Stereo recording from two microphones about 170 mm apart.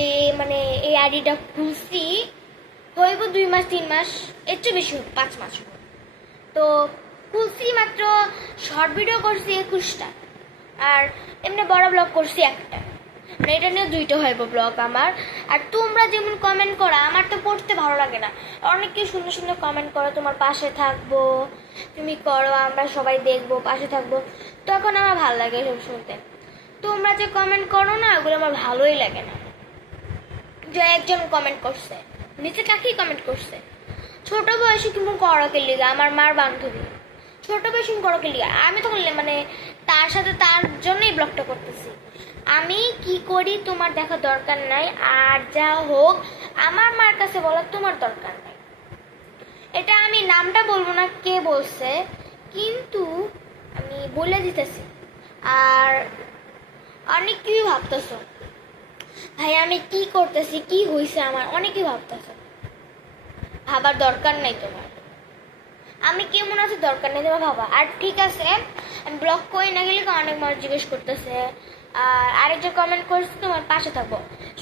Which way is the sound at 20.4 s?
30° left (ahead or behind).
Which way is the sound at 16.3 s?
25° right (ahead or behind).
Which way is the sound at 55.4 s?
25° right (ahead or behind).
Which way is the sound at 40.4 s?
30° left (ahead or behind).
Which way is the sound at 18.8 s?
35° left (ahead or behind).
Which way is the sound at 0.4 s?
25° right (ahead or behind).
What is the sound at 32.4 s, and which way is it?
A woman's voice, 30° left (ahead or behind).